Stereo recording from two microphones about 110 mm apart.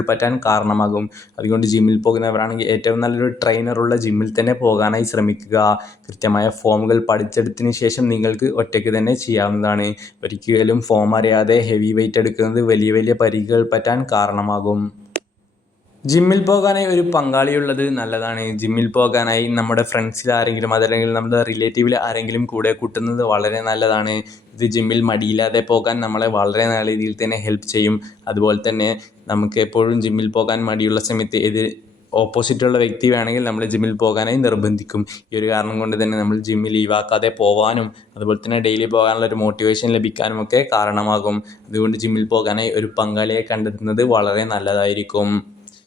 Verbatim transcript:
പറ്റാൻ കാരണമാകും. അതുകൊണ്ട് ജിമ്മിൽ പോകുന്നവരാണെങ്കിൽ ഏറ്റവും നല്ലൊരു ട്രെയിനറുള്ള ജിമ്മിൽ തന്നെ പോകാനായി ശ്രമിക്കുക. കൃത്യമായ ഫോമുകൾ പഠിച്ചെടുത്തതിന് ശേഷം നിങ്ങൾക്ക് ഒറ്റയ്ക്ക് തന്നെ ചെയ്യാവുന്നതാണ്. ഒരിക്കലും ഫോം അറിയാതെ ഹെവി വെയിറ്റ് എടുക്കുന്നത് വലിയ വലിയ പരിക്കുകൾ പറ്റാൻ കാരണമാകും. ജിമ്മിൽ പോകാനായി ഒരു പങ്കാളിയുള്ളത് നല്ലതാണ്. ജിമ്മിൽ പോകാനായി നമ്മുടെ ഫ്രണ്ട്സിൽ ആരെങ്കിലും അതല്ലെങ്കിൽ നമ്മുടെ റിലേറ്റീവിൽ ആരെങ്കിലും കൂടെ കൂട്ടുന്നത് വളരെ നല്ലതാണ്. ഇത് ജിമ്മിൽ മടിയില്ലാതെ പോകാൻ നമ്മളെ വളരെ നല്ല രീതിയിൽ തന്നെ ഹെൽപ്പ് ചെയ്യും. അതുപോലെ തന്നെ നമുക്ക് എപ്പോഴും ജിമ്മിൽ പോകാൻ മടിയുള്ള സമയത്ത് ഇത് ഓപ്പോസിറ്റുള്ള വ്യക്തി വേണമെങ്കിൽ നമ്മൾ ജിമ്മിൽ പോകാനായി നിർബന്ധിക്കും. ഈ ഒരു കാരണം കൊണ്ട് തന്നെ നമ്മൾ ജിമ്മിൽ ലീവാക്കാതെ പോകാനും അതുപോലെ തന്നെ ഡെയിലി പോകാനുള്ള ഒരു മോട്ടിവേഷൻ ലഭിക്കാനും ഒക്കെ കാരണമാകും. അതുകൊണ്ട് ജിമ്മിൽ പോകാനായി ഒരു പങ്കാളിയെ കണ്ടെത്തുന്നത് വളരെ നല്ലതായിരിക്കും.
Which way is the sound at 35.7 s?
10° left (ahead or behind).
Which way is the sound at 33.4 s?
15° left (ahead or behind).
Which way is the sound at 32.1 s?
45° left (ahead or behind).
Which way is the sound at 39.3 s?
30° left (ahead or behind).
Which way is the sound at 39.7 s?
50° left (ahead or behind).